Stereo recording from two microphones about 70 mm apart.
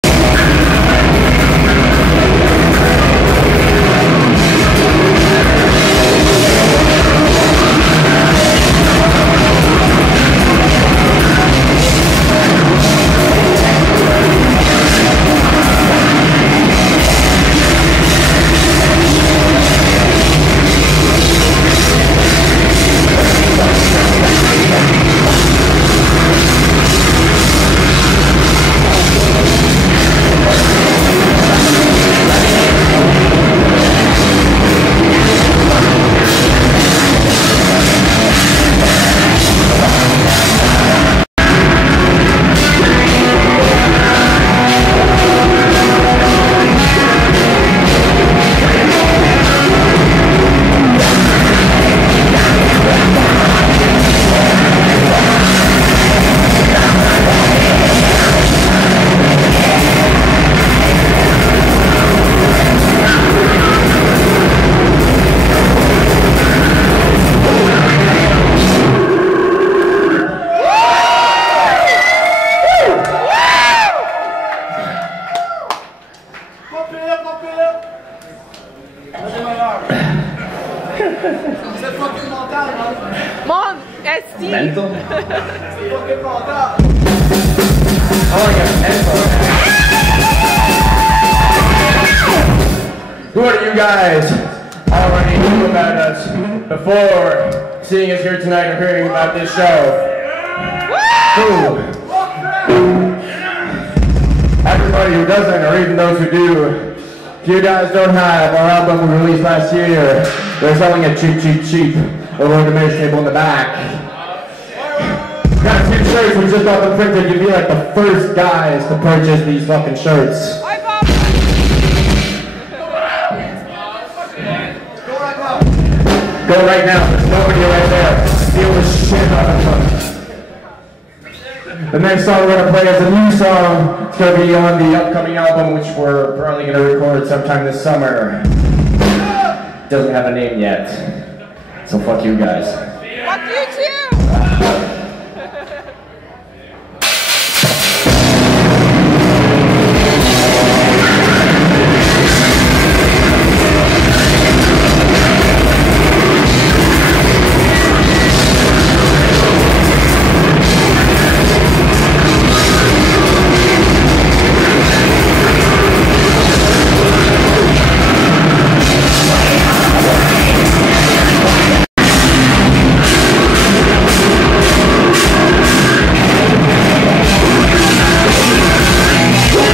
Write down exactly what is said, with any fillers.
C'est fucking mental, man. Mon, esti. Mental. C'est fucking mental. Oh, yeah. Who are you guys already knew about us before seeing us here tonight or hearing about this show? Who? Everybody who doesn't, or even those who do, if you guys don't have our album we released last year, they're selling it cheap, cheap, cheap over on the merch table in the back. Got two shirts, we just got them printed. You'd be like the first guys to purchase these fucking shirts. Go right now, there's nobody right there. Feel the shit out of them. The next song we're going to play is a new song. It's going to be on the upcoming album, which we're probably going to record sometime this summer. Doesn't have a name yet. So fuck you guys. Fuck you too!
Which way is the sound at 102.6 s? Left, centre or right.
Centre.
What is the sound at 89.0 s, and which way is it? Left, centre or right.
Music, centre.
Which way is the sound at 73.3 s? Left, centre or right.
Centre.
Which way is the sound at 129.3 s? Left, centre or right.
Centre.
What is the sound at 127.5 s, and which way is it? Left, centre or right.
Speech, centre.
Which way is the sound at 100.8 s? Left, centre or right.
Centre.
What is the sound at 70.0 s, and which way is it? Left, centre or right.
Crowd, centre.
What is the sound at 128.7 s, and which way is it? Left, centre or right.
Music, centre.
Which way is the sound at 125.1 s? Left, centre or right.
Centre.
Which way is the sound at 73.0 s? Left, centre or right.
Centre.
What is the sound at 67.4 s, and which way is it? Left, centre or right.
Music, centre.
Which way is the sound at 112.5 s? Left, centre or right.
Right.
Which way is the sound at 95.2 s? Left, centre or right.
Centre.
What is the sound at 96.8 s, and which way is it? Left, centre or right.
A man's voice, right.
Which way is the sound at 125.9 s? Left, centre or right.
Centre.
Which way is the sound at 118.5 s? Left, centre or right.
Centre.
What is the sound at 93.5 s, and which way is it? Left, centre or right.
A man's voice, centre.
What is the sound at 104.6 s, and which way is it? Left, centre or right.
Music, right.